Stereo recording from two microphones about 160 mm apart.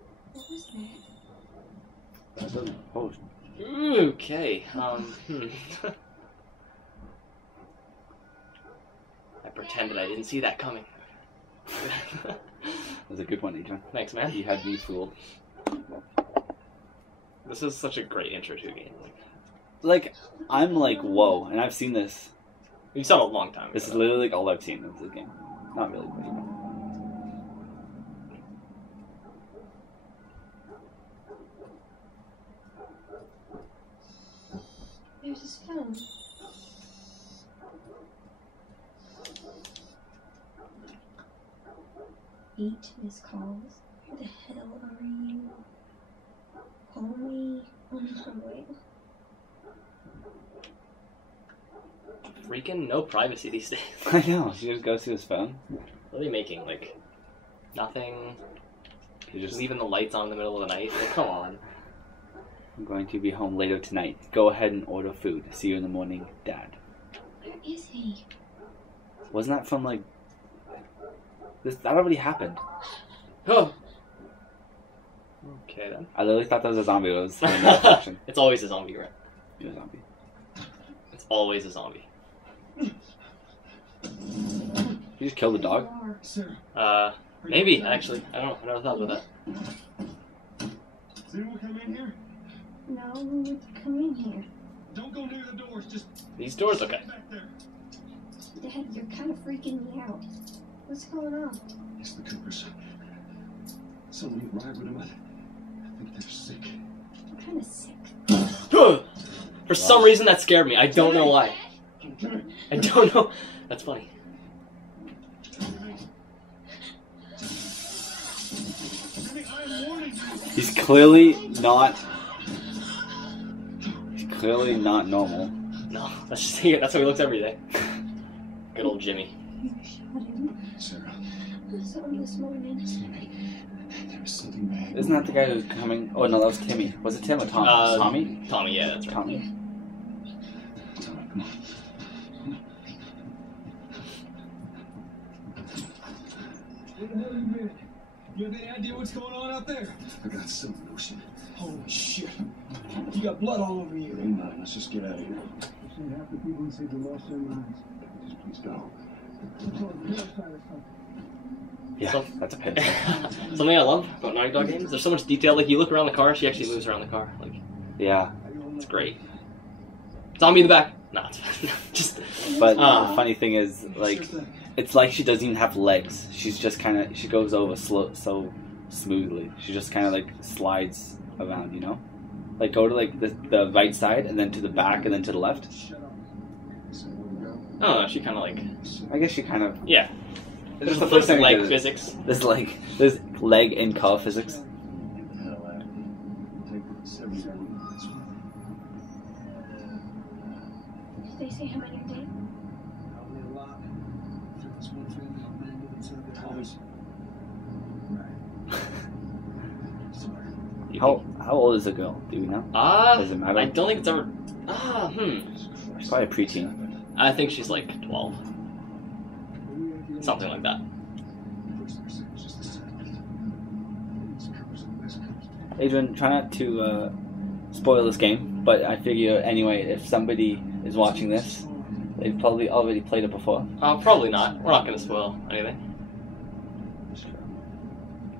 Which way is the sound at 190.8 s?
45° left (ahead or behind).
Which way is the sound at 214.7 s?
45° left (ahead or behind).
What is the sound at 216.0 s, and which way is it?
A man's voice, 40° left (ahead or behind).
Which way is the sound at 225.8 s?
40° left (ahead or behind).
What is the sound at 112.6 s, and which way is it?
Speech, 45° left (ahead or behind).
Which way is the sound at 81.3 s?
45° left (ahead or behind).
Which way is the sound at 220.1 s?
40° left (ahead or behind).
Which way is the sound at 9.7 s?
40° left (ahead or behind).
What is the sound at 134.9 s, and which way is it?
A man's voice, 45° left (ahead or behind).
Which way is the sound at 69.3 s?
40° left (ahead or behind).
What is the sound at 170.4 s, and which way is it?
Speech, 45° left (ahead or behind).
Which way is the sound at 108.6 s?
45° left (ahead or behind).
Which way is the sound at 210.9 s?
40° left (ahead or behind).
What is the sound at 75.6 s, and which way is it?
A man's voice, 40° left (ahead or behind).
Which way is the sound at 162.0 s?
45° left (ahead or behind).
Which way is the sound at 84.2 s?
30° right (ahead or behind).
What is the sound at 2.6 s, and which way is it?
Speech, 40° left (ahead or behind).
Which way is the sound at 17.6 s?
45° left (ahead or behind).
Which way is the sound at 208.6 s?
40° left (ahead or behind).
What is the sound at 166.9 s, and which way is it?
Vehicle, 45° left (ahead or behind).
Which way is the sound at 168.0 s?
40° left (ahead or behind).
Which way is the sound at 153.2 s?
30° right (ahead or behind).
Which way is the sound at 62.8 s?
40° left (ahead or behind).